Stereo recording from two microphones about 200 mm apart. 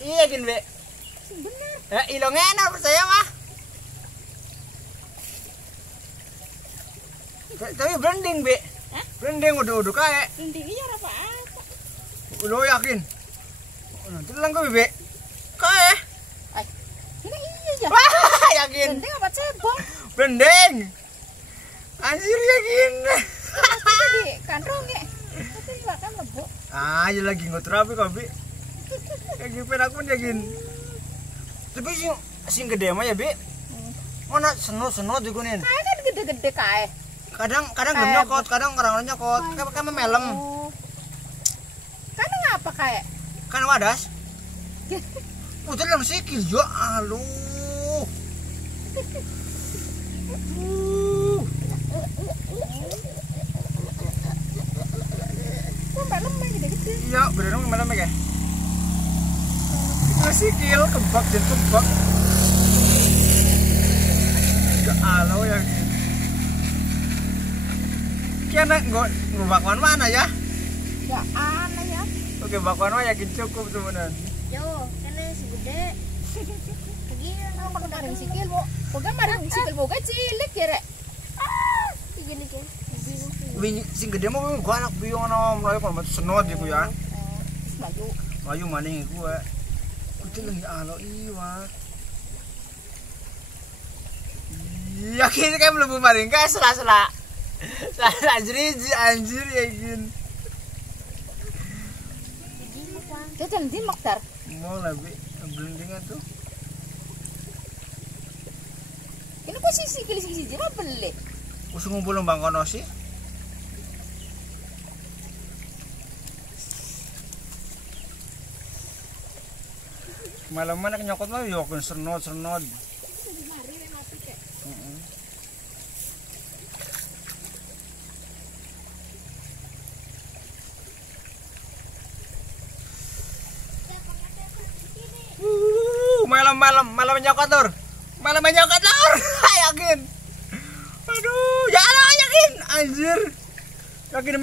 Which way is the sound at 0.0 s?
5° right (ahead or behind).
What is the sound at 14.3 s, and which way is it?
Speech, 5° right (ahead or behind).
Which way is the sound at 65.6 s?
55° right (ahead or behind).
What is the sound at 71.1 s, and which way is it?
Music, 15° right (ahead or behind).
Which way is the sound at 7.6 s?
5° right (ahead or behind).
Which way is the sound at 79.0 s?
15° right (ahead or behind).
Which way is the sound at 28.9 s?
15° right (ahead or behind).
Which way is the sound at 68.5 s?
5° right (ahead or behind).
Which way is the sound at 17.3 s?
10° right (ahead or behind).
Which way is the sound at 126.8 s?
60° right (ahead or behind).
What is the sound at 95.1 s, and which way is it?
Speech, 5° right (ahead or behind).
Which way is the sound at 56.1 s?
15° right (ahead or behind).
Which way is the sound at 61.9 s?
10° right (ahead or behind).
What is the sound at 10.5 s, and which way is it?
Speech, 35° right (ahead or behind).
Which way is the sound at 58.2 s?
30° left (ahead or behind).